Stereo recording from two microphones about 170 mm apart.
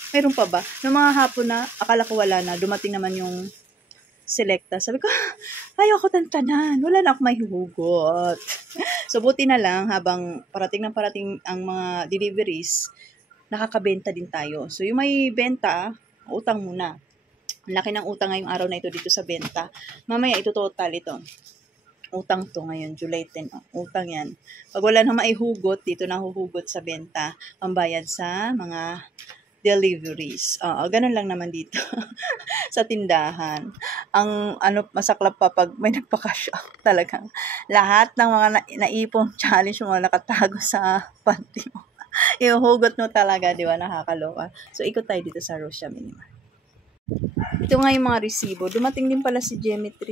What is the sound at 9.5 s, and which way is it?
Speech, 5° left (ahead or behind).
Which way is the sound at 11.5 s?
50° right (ahead or behind).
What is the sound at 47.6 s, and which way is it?
Speech, centre (ahead or behind).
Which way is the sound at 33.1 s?
45° right (ahead or behind).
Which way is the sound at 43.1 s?
60° right (ahead or behind).